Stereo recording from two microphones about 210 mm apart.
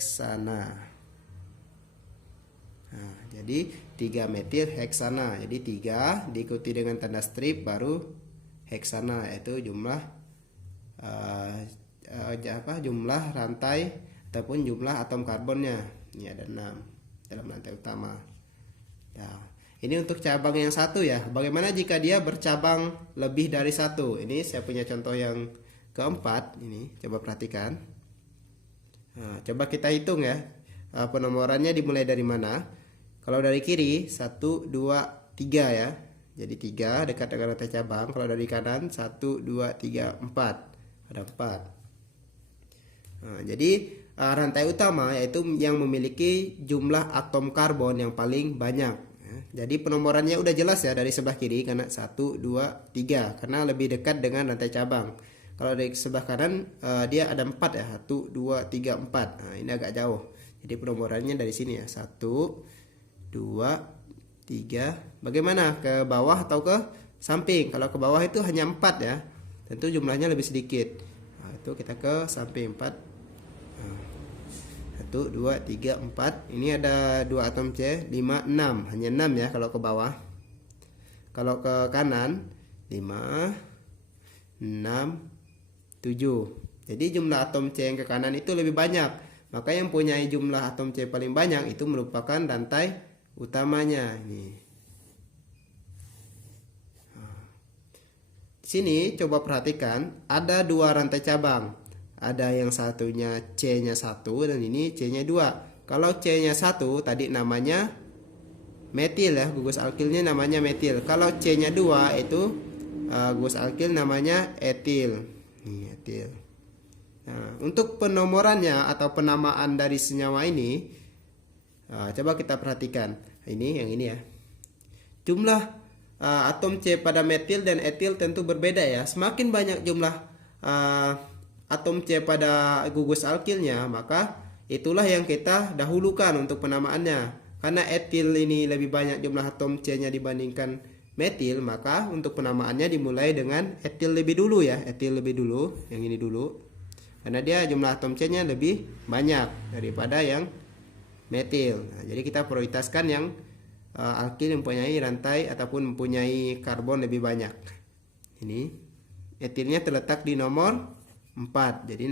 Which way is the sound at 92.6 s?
45° left (ahead or behind).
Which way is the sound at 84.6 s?
45° left (ahead or behind).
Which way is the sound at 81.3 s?
45° left (ahead or behind).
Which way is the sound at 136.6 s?
40° left (ahead or behind).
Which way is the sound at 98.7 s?
40° left (ahead or behind).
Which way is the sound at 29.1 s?
40° left (ahead or behind).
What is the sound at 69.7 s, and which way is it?
Speech, 45° left (ahead or behind).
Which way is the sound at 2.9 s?
45° left (ahead or behind).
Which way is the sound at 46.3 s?
45° left (ahead or behind).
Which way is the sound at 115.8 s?
45° left (ahead or behind).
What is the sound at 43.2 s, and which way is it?
Speech, 50° left (ahead or behind).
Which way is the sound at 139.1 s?
45° left (ahead or behind).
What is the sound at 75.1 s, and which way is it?
Speech, 45° left (ahead or behind).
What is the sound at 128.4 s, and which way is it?
A man's voice, 35° left (ahead or behind).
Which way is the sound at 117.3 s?
40° left (ahead or behind).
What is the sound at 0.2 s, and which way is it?
Speech, 50° left (ahead or behind).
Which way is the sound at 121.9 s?
45° left (ahead or behind).